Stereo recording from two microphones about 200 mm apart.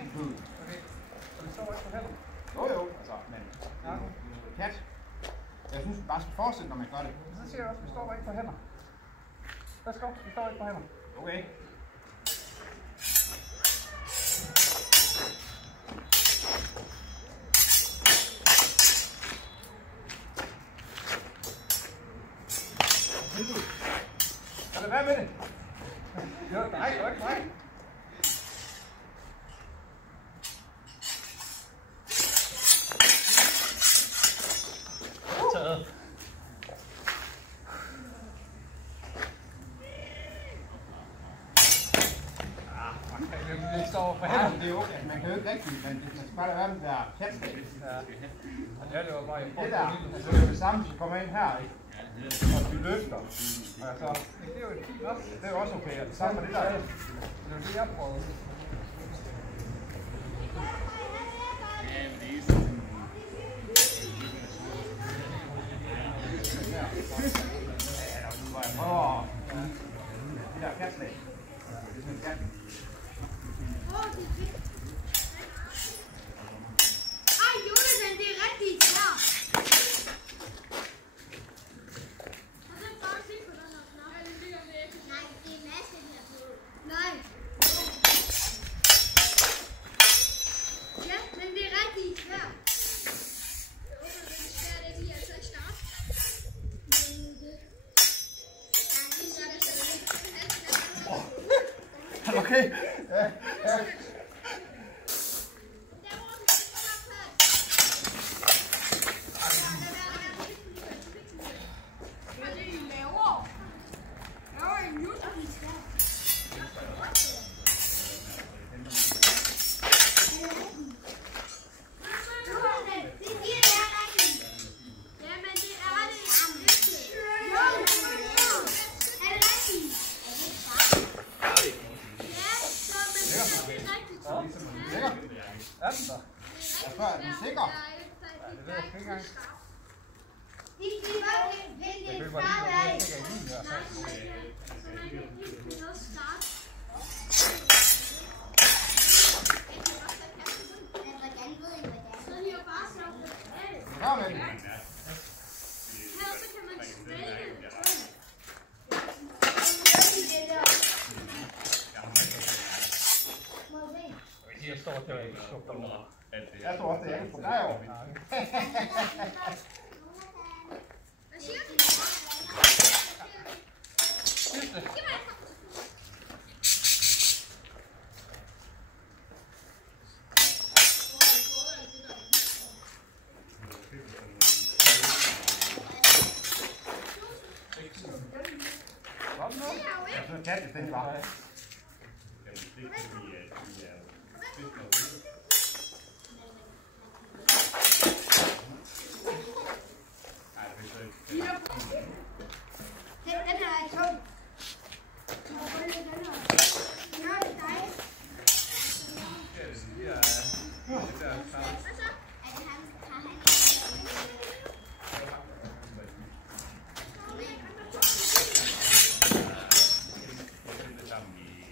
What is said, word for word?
Mm. Okay. Så det står også på havet? Jo jo, altså, men ja. Kat. Jeg synes, vi bare skal fortsætte, når man gør det. Så siger jeg også, at vi står ikke på hænder. Værsgo, vi står ikke på hænder. Okay. Kan det være med det? Jo, nej, det er ikke mig. Taget. Ah, man kan jo ikke stå over for hænder. Det er okay, man kan jo ikke rigtig, men det skal bare være den der katskab. Ja. Og det er det jo bare i det der, altså det er det samme, så kommer ind her, ikke? Og vi løfter. Altså, det er jo fint også. Det er jo også okay. Det samme med det der. Det er jo det, jeg prøvede. Jeg prøver det der kastlag. Det er sådan en kast. Ej, Jonathan, det er rigtigt her. Nej. Ja, men det er rigtigt her. Jeg håber, det er svært, at de er så start. Men det... Ja, det er sådan, at det er okay. Ja, ja. Er den der? Jeg spørger, er den sikker? Ja, det ved jeg ikke engang. Jeg køber lige noget, jeg sikker i min her. Gør med den. Her så kan man smælke. Jeg står til at ikke skubbe dem over. Jeg står også til at ikke skubbe dig over. Hvad siger du? Synes det? Godt nu? Jeg synes, at det er bare. Den her er tung. Den her. Den her er dig. Ja, det er det der. Hvad så? Er det ham, har han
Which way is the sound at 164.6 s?
5° right (ahead or behind).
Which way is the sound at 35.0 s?
20° left (ahead or behind).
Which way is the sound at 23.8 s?
10° left (ahead or behind).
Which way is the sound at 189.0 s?
10° left (ahead or behind).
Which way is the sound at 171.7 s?
5° right (ahead or behind).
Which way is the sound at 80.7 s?
20° left (ahead or behind).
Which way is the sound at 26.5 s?
10° right (ahead or behind).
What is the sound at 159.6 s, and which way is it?
Cutlery, centre (ahead or behind).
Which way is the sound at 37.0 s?
15° right (ahead or behind).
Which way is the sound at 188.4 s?
10° right (ahead or behind).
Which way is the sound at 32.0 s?
10° left (ahead or behind).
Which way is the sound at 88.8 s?
Centre (ahead or behind).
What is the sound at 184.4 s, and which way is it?
Cutlery, 5° left (ahead or behind).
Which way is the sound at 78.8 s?
5° left (ahead or behind).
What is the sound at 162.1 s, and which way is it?
Cutlery, 10° left (ahead or behind).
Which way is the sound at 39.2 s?
20° left (ahead or behind).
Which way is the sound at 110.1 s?
Centre (ahead or behind).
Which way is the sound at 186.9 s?
10° left (ahead or behind).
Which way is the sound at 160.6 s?
10° left (ahead or behind).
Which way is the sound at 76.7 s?
10° left (ahead or behind).